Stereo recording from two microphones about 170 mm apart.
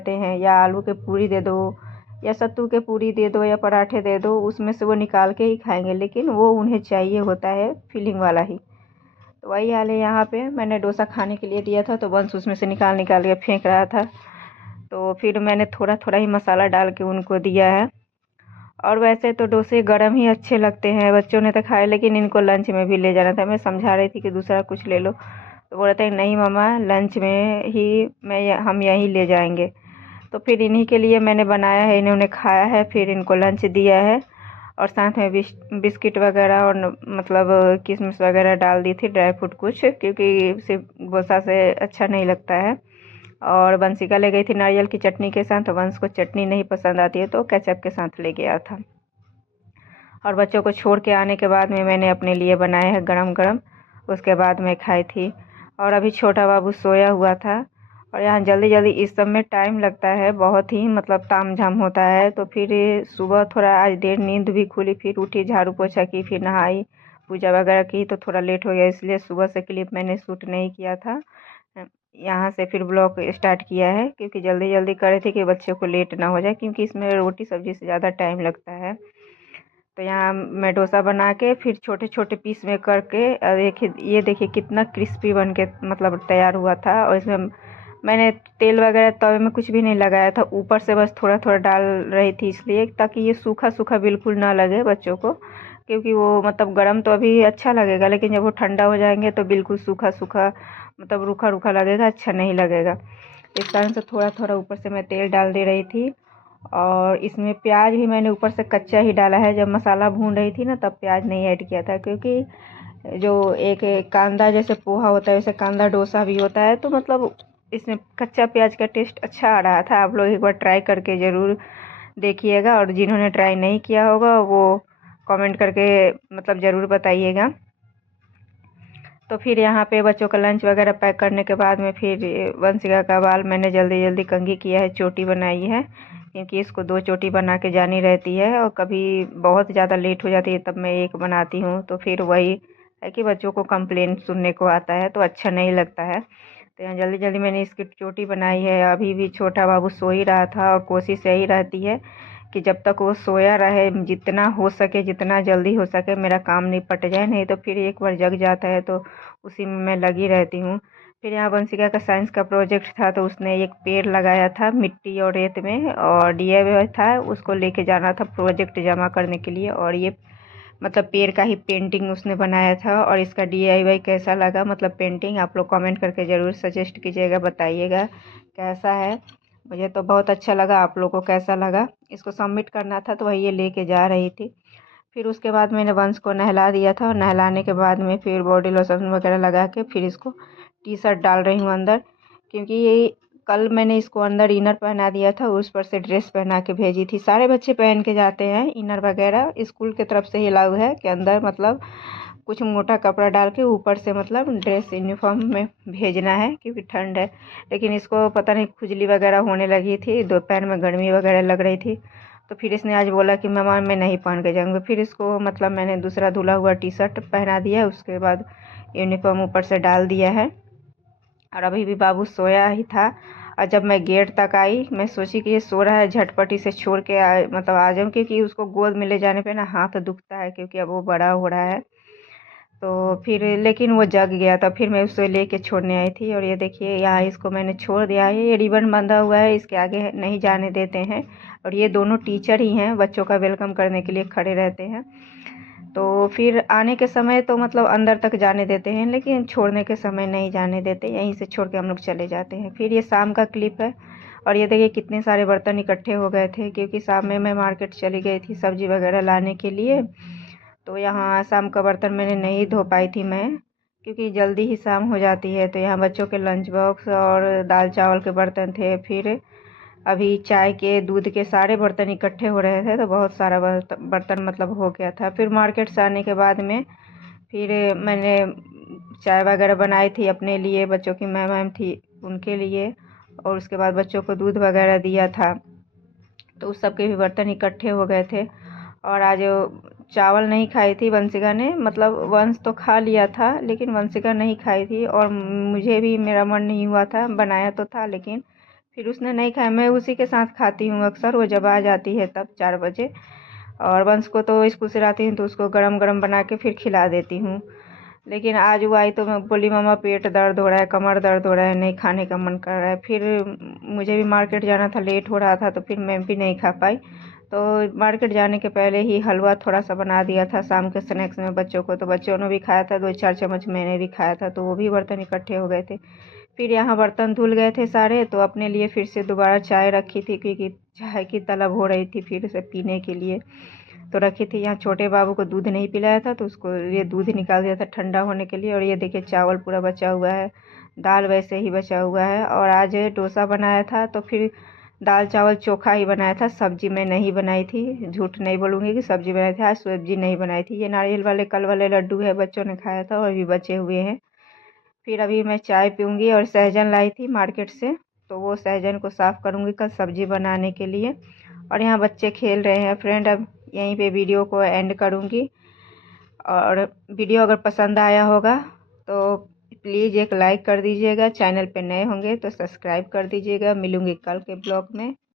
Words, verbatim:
हैं, या आलू के पूरी दे दो या सत्तू के पूरी दे दो या पराठे दे दो, उसमें से वो निकाल के ही खाएंगे, लेकिन वो उन्हें चाहिए होता है फिलिंग वाला ही। तो वही हाल है यहाँ पे। मैंने डोसा खाने के लिए दिया था तो वंश उसमें से निकाल निकाल के फेंक रहा था, तो फिर मैंने थोड़ा थोड़ा ही मसाला डाल के उनको दिया है। और वैसे तो डोसे गरम ही अच्छे लगते हैं, बच्चों ने तो खाए, लेकिन इनको लंच में भी ले जाना था। मैं समझा रही थी कि दूसरा कुछ ले लो, तो बोल रहे थे नहीं मामा, लंच में ही मैं हम यहीं ले जाएंगे। तो फिर इन्हीं के लिए मैंने बनाया है, इन्होंने खाया है, फिर इनको लंच दिया है और साथ में बिस्किट वगैरह और मतलब किशमिश वगैरह डाल दी थी, ड्राई फ्रूट कुछ, क्योंकि सिर्फ डोसा से अच्छा नहीं लगता है। और वंशिका ले गई थी नारियल की चटनी के साथ, तो वंश को चटनी नहीं पसंद आती है तो केचप के साथ ले गया था। और बच्चों को छोड़ के आने के बाद में मैंने अपने लिए बनाया है गरम गरम, उसके बाद में खाई थी। और अभी छोटा बाबू सोया हुआ था, और यहाँ जल्दी जल्दी इस सब में टाइम लगता है, बहुत ही मतलब ताम झाम होता है। तो फिर सुबह थोड़ा आज देर नींद भी खुली, फिर उठी, झाड़ू पोछा की, फिर नहाई, पूजा वगैरह की, तो थोड़ा लेट हो गया, इसलिए सुबह से क्लिप मैंने शूट नहीं किया था। यहाँ से फिर ब्लॉग स्टार्ट किया है, क्योंकि जल्दी जल्दी करे थे कि बच्चों को लेट ना हो जाए, क्योंकि इसमें रोटी सब्जी से ज़्यादा टाइम लगता है। तो यहाँ मैं डोसा बना के फिर छोटे छोटे पीस में करके, देखिए ये देखिए कितना क्रिस्पी बन के मतलब तैयार हुआ था। और इसमें मैंने तेल वगैरह तवे में कुछ भी नहीं लगाया था, ऊपर से बस थोड़ा थोड़ा डाल रही थी, इसलिए ताकि ये सूखा सूखा बिल्कुल ना लगे बच्चों को, क्योंकि वो मतलब गरम तो अभी अच्छा लगेगा, लेकिन जब वो ठंडा हो जाएंगे तो बिल्कुल सूखा सूखा मतलब रूखा रूखा लगेगा, अच्छा नहीं लगेगा। इस कारण से थोड़ा थोड़ा ऊपर से मैं तेल डाल दे रही थी। और इसमें प्याज भी मैंने ऊपर से कच्चा ही डाला है, जब मसाला भून रही थी ना तब प्याज नहीं ऐड किया था, क्योंकि जो एक कांदा जैसे पोहा होता है वैसे कांदा डोसा भी होता है, तो मतलब इसमें कच्चा प्याज का टेस्ट अच्छा आ रहा था। आप लोग एक बार ट्राई करके ज़रूर देखिएगा, और जिन्होंने ट्राई नहीं किया होगा वो कमेंट करके मतलब ज़रूर बताइएगा। तो फिर यहाँ पे बच्चों का लंच वगैरह पैक करने के बाद में फिर वंशिका का बाल मैंने जल्दी जल्दी कंघी किया है, चोटी बनाई है, क्योंकि इसको दो चोटी बना के जानी रहती है, और कभी बहुत ज़्यादा लेट हो जाती है तब मैं एक बनाती हूँ। तो फिर वही है कि बच्चों को कंप्लेंट सुनने को आता है, तो अच्छा नहीं लगता है। तो यहाँ जल्दी जल्दी मैंने इसकी चोटी बनाई है। अभी भी छोटा बाबू सो ही रहा था, और कोशिश यही रहती है कि जब तक वो सोया रहे, जितना हो सके जितना जल्दी हो सके मेरा काम निपट जाए, नहीं तो फिर एक बार जग जाता है तो उसी में मैं लगी रहती हूँ। फिर यहाँ वंशिका का साइंस का प्रोजेक्ट था, तो उसने एक पेड़ लगाया था मिट्टी और रेत में, और डी ए वी था, उसको लेके जाना था प्रोजेक्ट जमा करने के लिए। और ये मतलब पेड़ का ही पेंटिंग उसने बनाया था, और इसका डी आई वाई कैसा लगा मतलब पेंटिंग, आप लोग कमेंट करके ज़रूर सजेस्ट कीजिएगा, बताइएगा कैसा है। मुझे तो बहुत अच्छा लगा, आप लोगों को कैसा लगा। इसको सबमिट करना था तो वही ये लेके जा रही थी। फिर उसके बाद मैंने वंश को नहला दिया था, और नहलाने के बाद में फिर बॉडी लोशन वगैरह लगा के फिर इसको टी शर्ट डाल रही हूँ अंदर, क्योंकि ये कल मैंने इसको अंदर इनर पहना दिया था, उस पर से ड्रेस पहना के भेजी थी। सारे बच्चे पहन के जाते हैं इनर वगैरह, स्कूल की तरफ से ही अलाउ है कि अंदर मतलब कुछ मोटा कपड़ा डाल के ऊपर से मतलब ड्रेस यूनिफॉर्म में भेजना है, क्योंकि ठंड है। लेकिन इसको पता नहीं खुजली वगैरह होने लगी थी, दोपहर में गर्मी वगैरह लग रही थी, तो फिर इसने आज बोला कि मामा मैं नहीं पहन के जाऊँगा। फिर इसको मतलब मैंने दूसरा धुला हुआ टी शर्ट पहना दिया, उसके बाद यूनिफॉर्म ऊपर से डाल दिया है। और अभी भी बाबू सोया ही था, और जब मैं गेट तक आई मैं सोची कि ये सो रहा है, झटपटी से छोड़ के आ, मतलब आ जाऊँ, क्योंकि उसको गोद में ले जाने पे ना हाथ दुखता है, क्योंकि अब वो बड़ा हो रहा है। तो फिर लेकिन वो जग गया था, फिर मैं उसे लेके छोड़ने आई थी। और ये देखिए यहाँ इसको मैंने छोड़ दिया है, ये रिबन बंधा हुआ है, इसके आगे नहीं जाने देते हैं। और ये दोनों टीचर ही हैं, बच्चों का वेलकम करने के लिए खड़े रहते हैं। तो फिर आने के समय तो मतलब अंदर तक जाने देते हैं, लेकिन छोड़ने के समय नहीं जाने देते, यहीं से छोड़ के हम लोग चले जाते हैं। फिर ये शाम का क्लिप है, और ये देखिए कितने सारे बर्तन इकट्ठे हो गए थे, क्योंकि शाम में मैं मार्केट चली गई थी सब्जी वगैरह लाने के लिए। तो यहाँ शाम का बर्तन मैंने नहीं धो पाई थी मैं, क्योंकि जल्दी ही शाम हो जाती है। तो यहाँ बच्चों के लंच बॉक्स और दाल चावल के बर्तन थे, फिर अभी चाय के दूध के सारे बर्तन इकट्ठे हो रहे थे, तो बहुत सारा बर्तन मतलब हो गया था। फिर मार्केट से आने के बाद में फिर मैंने चाय वगैरह बनाई थी अपने लिए, बच्चों की मैम मैम थी उनके लिए, और उसके बाद बच्चों को दूध वगैरह दिया था, तो उस सब के भी बर्तन इकट्ठे हो गए थे। और आज चावल नहीं खाई थी वंशिका ने, मतलब वंश तो खा लिया था लेकिन वंशिका नहीं खाई थी, और मुझे भी मेरा मन नहीं हुआ था, बनाया तो था लेकिन फिर उसने नहीं खाया। मैं उसी के साथ खाती हूँ अक्सर, वो जब आ जाती है तब चार बजे। और वंश को तो स्कूल से आती हूँ तो उसको गरम गरम बना के फिर खिला देती हूँ। लेकिन आज वो आई तो मैं बोली मामा पेट दर्द हो रहा है, कमर दर्द हो रहा है, नहीं खाने का मन कर रहा है। फिर मुझे भी मार्केट जाना था, लेट हो रहा था, तो फिर मैं भी नहीं खा पाई। तो मार्केट जाने के पहले ही हलवा थोड़ा सा बना दिया था शाम के स्नैक्स में बच्चों को, तो बच्चों ने भी खाया था, दो चार चम्मच मैंने भी खाया था, तो वो भी बर्तन इकट्ठे हो गए थे। फिर यहाँ बर्तन धुल गए थे सारे, तो अपने लिए फिर से दोबारा चाय रखी थी, क्योंकि चाय की तलब हो रही थी फिर से पीने के लिए, तो रखी थी। यहाँ छोटे बाबू को दूध नहीं पिलाया था, तो उसको ये दूध निकाल दिया था ठंडा होने के लिए। और ये देखिए चावल पूरा बचा हुआ है, दाल वैसे ही बचा हुआ है। और आज डोसा बनाया था, तो फिर दाल चावल चोखा ही बनाया था, सब्जी मैं नहीं बनाई थी, झूठ नहीं बोलूँगी कि सब्जी बनाई थी, आज सब्जी नहीं बनाई थी। ये नारियल वाले कल वाले लड्डू है, बच्चों ने खाया था और भी बचे हुए हैं। फिर अभी मैं चाय पीऊँगी, और सहजन लाई थी मार्केट से, तो वो सहजन को साफ़ करूँगी कल सब्जी बनाने के लिए। और यहाँ बच्चे खेल रहे हैं। फ्रेंड अब यहीं पे वीडियो को एंड करूँगी, और वीडियो अगर पसंद आया होगा तो प्लीज़ एक लाइक कर दीजिएगा, चैनल पे नए होंगे तो सब्सक्राइब कर दीजिएगा। मिलूँगी कल के ब्लॉग में।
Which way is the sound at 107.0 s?
20° left (ahead or behind).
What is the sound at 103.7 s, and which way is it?
Speech, 25° left (ahead or behind).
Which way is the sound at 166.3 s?
10° left (ahead or behind).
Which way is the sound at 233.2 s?
20° left (ahead or behind).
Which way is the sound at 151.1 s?
15° left (ahead or behind).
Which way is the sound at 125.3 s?
15° left (ahead or behind).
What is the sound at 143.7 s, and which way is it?
Speech, 15° left (ahead or behind).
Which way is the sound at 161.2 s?
20° left (ahead or behind).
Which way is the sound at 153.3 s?
20° left (ahead or behind).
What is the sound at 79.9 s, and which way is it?
A woman's voice, 15° left (ahead or behind).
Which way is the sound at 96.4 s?
15° left (ahead or behind).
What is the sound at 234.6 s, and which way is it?
A woman's voice, 20° left (ahead or behind).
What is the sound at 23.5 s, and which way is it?
Speech, 15° left (ahead or behind).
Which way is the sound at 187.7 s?
25° left (ahead or behind).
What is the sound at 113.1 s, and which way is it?
Speech, 25° left (ahead or behind).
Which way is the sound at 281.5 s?
25° left (ahead or behind).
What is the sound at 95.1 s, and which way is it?
Speech, 30° left (ahead or behind).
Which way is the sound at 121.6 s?
15° left (ahead or behind).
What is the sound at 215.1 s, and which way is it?
A woman's voice, 40° left (ahead or behind).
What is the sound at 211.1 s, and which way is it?
Speech, 15° left (ahead or behind).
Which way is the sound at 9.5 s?
20° left (ahead or behind).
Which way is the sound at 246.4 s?
20° left (ahead or behind).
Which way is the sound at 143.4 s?
40° left (ahead or behind).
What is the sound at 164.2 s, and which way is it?
A woman's voice, 15° left (ahead or behind).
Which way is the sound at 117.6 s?
15° left (ahead or behind).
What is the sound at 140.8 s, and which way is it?
Speech, 15° left (ahead or behind).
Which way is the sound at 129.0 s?
15° left (ahead or behind).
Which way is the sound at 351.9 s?
20° left (ahead or behind).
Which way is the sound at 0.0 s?
20° left (ahead or behind).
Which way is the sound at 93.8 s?
15° left (ahead or behind).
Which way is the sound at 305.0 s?
25° left (ahead or behind).